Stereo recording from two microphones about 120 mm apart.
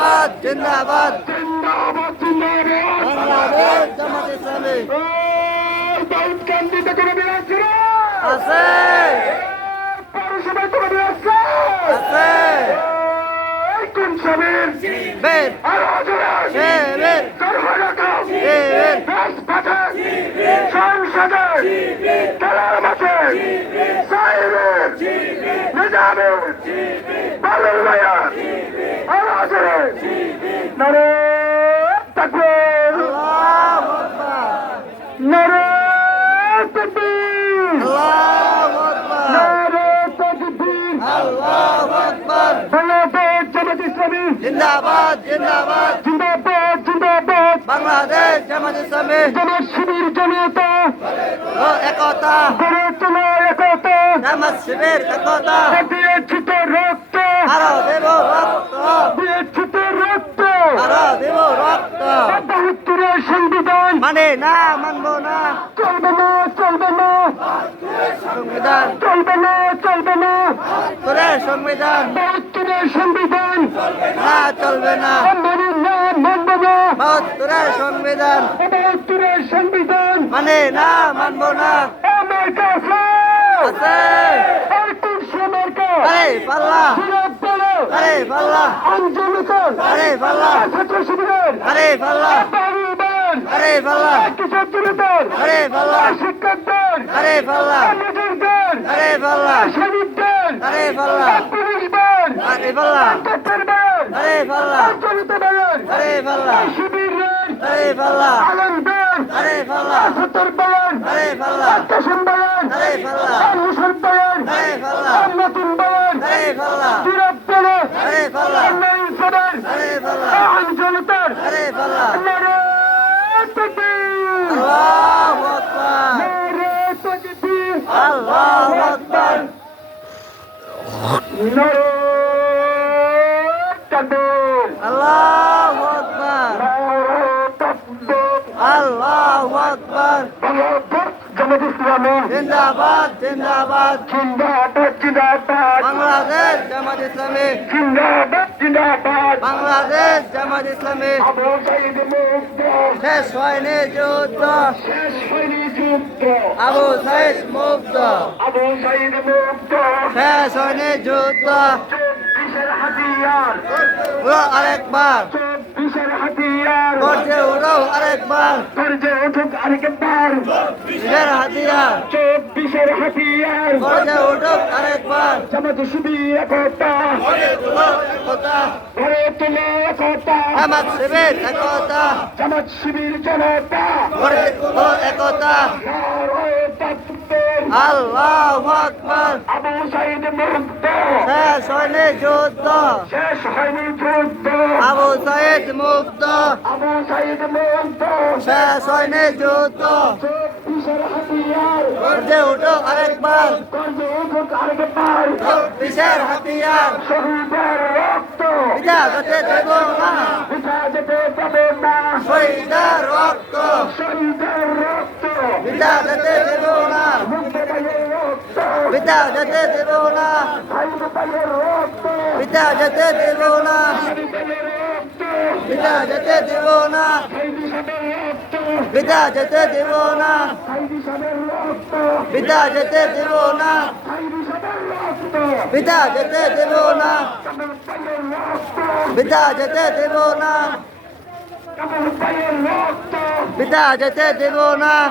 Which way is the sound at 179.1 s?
40° left (ahead or behind).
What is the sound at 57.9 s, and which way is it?
Battle cry, 20° right (ahead or behind).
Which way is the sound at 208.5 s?
15° left (ahead or behind).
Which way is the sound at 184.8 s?
5° right (ahead or behind).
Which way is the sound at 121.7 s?
15° left (ahead or behind).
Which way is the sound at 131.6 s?
20° left (ahead or behind).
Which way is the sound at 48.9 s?
5° left (ahead or behind).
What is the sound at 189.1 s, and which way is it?
A man's voice, 10° right (ahead or behind).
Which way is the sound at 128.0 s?
10° left (ahead or behind).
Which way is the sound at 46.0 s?
15° left (ahead or behind).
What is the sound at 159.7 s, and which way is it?
A man's voice, 10° right (ahead or behind).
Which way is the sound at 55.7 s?
10° right (ahead or behind).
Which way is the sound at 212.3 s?
10° left (ahead or behind).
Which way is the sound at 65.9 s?
35° right (ahead or behind).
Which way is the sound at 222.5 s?
20° left (ahead or behind).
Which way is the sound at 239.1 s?
25° left (ahead or behind).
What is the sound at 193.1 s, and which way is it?
Speech, centre (ahead or behind).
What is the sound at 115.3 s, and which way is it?
Battle cry, 20° left (ahead or behind).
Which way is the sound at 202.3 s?
15° right (ahead or behind).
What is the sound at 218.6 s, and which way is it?
Bow-wow, 20° left (ahead or behind).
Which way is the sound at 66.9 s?
25° right (ahead or behind).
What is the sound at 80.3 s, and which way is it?
Speech, 5° left (ahead or behind).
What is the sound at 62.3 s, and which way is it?
A man's voice, 10° right (ahead or behind).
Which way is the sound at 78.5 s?
70° right (ahead or behind).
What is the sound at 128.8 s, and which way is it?
Battle cry, 20° left (ahead or behind).